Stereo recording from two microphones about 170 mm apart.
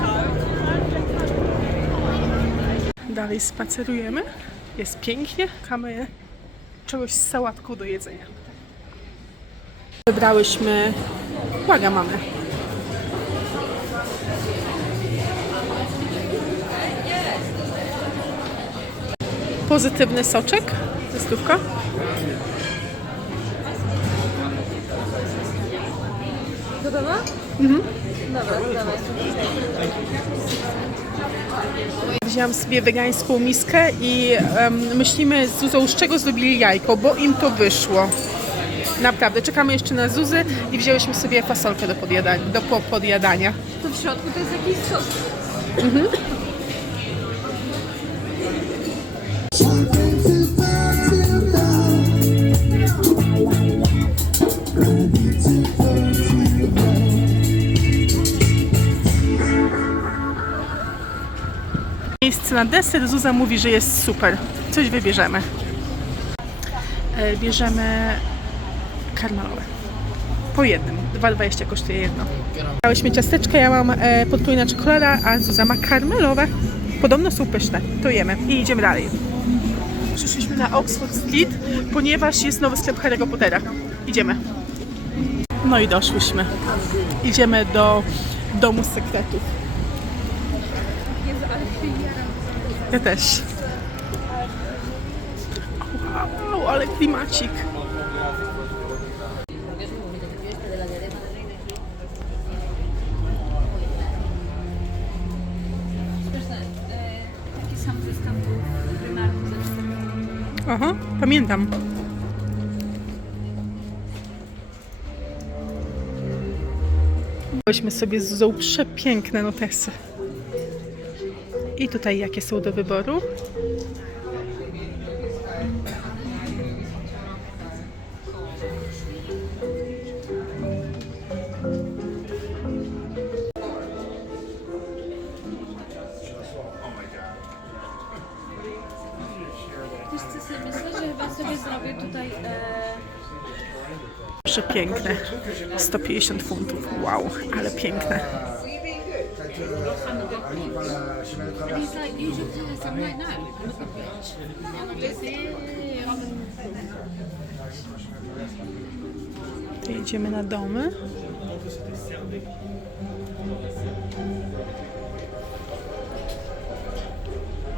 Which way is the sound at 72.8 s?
15° right (ahead or behind).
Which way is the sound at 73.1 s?
30° right (ahead or behind).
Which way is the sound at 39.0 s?
15° right (ahead or behind).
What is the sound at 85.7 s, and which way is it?
Speech, 35° right (ahead or behind).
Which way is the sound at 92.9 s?
20° right (ahead or behind).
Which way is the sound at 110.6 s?
Centre (ahead or behind).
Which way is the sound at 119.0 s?
10° right (ahead or behind).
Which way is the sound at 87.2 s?
25° right (ahead or behind).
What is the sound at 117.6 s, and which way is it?
A woman's voice, 15° right (ahead or behind).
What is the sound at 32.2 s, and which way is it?
A woman's voice, 15° right (ahead or behind).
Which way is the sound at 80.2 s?
5° left (ahead or behind).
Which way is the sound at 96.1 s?
Centre (ahead or behind).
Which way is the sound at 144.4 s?
5° right (ahead or behind).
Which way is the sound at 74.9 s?
10° right (ahead or behind).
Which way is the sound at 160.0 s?
15° right (ahead or behind).